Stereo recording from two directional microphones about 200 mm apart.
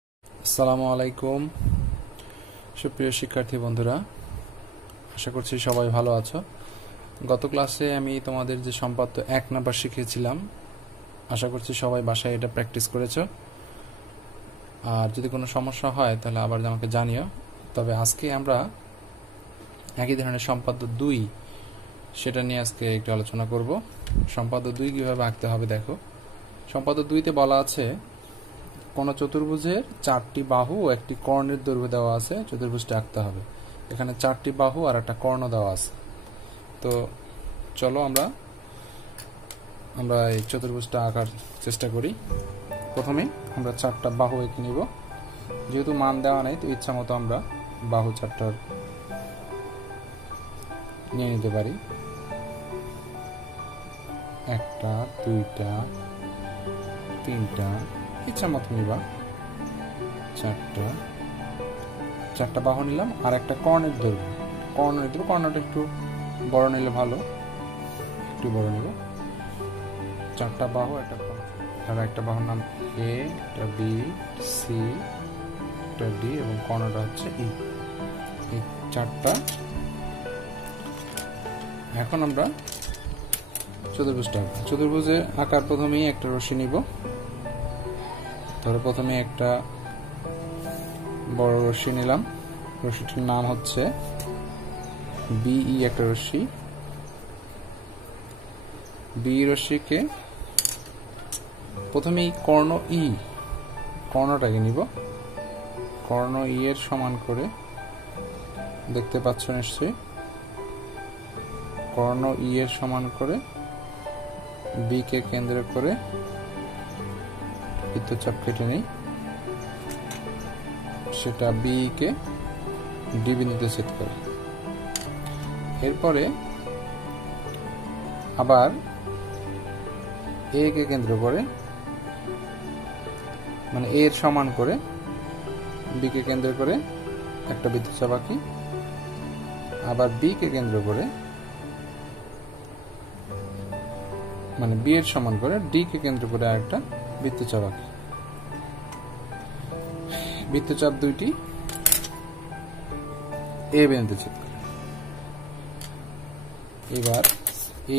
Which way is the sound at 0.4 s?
30° right (ahead or behind).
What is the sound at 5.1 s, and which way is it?
A man's voice, 30° right (ahead or behind).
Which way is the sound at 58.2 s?
30° right (ahead or behind).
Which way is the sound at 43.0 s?
15° right (ahead or behind).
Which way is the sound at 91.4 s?
30° right (ahead or behind).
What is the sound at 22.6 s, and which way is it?
A man's voice, 30° right (ahead or behind).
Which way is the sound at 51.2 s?
25° right (ahead or behind).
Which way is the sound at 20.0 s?
30° right (ahead or behind).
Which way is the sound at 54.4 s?
30° right (ahead or behind).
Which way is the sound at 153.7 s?
10° right (ahead or behind).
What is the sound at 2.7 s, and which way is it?
A man's voice, 30° right (ahead or behind).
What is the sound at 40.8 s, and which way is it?
A man's voice, 25° right (ahead or behind).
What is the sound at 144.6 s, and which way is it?
Speech, 25° right (ahead or behind).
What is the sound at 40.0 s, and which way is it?
A man's voice, 40° right (ahead or behind).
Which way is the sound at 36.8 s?
35° right (ahead or behind).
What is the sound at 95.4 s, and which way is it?
Speech, 25° right (ahead or behind).